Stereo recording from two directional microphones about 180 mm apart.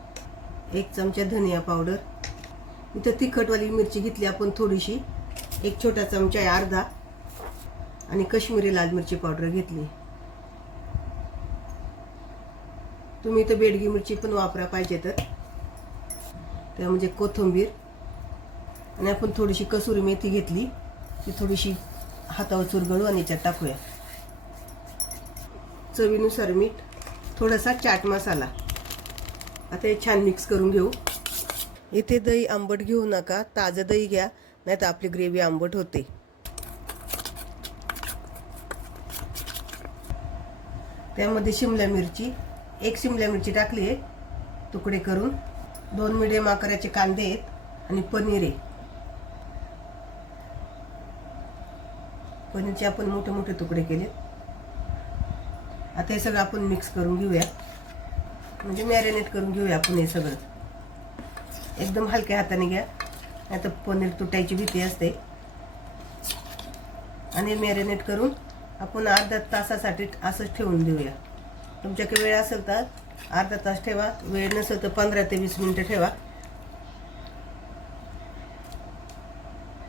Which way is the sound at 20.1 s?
20° left (ahead or behind).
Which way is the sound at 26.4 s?
20° left (ahead or behind).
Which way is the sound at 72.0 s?
10° left (ahead or behind).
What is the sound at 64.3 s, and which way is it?
Dishes, 10° left (ahead or behind).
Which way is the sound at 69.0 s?
10° left (ahead or behind).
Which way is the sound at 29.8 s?
15° left (ahead or behind).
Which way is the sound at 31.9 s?
50° right (ahead or behind).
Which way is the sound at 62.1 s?
10° left (ahead or behind).